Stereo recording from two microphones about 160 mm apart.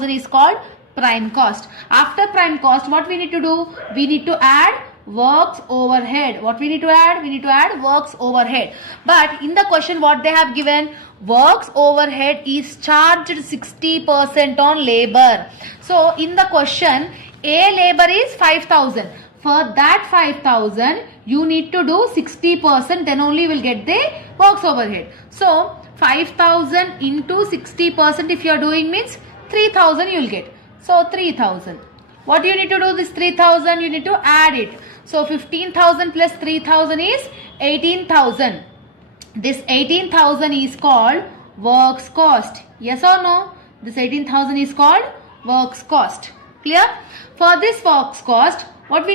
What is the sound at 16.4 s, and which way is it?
A woman's voice, 50° right (ahead or behind).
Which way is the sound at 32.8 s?
60° right (ahead or behind).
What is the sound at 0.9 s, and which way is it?
A woman's voice, 60° right (ahead or behind).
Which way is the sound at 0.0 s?
50° right (ahead or behind).